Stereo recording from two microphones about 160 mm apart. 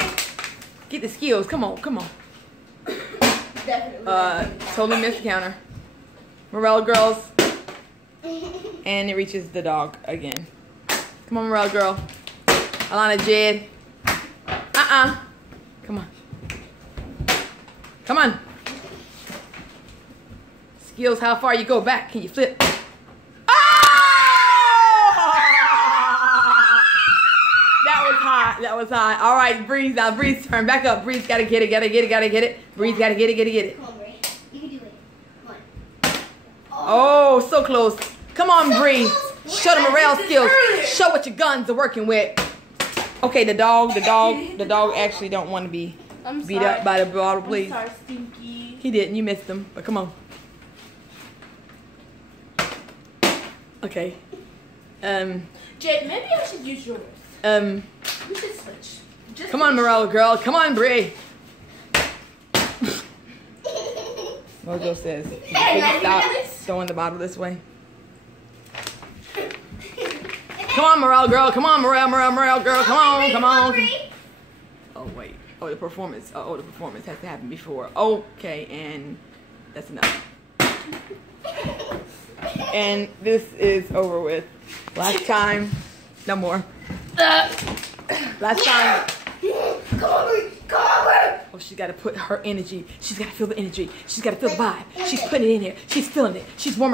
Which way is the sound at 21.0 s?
5° right (ahead or behind).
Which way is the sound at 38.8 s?
Centre (ahead or behind).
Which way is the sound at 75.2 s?
Centre (ahead or behind).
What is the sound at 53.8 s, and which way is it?
Speech, centre (ahead or behind).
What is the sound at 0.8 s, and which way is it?
Speech, 10° right (ahead or behind).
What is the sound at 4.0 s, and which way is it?
Speech, 10° right (ahead or behind).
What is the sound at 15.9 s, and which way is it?
Speech, 5° right (ahead or behind).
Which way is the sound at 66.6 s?
Centre (ahead or behind).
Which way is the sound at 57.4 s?
Centre (ahead or behind).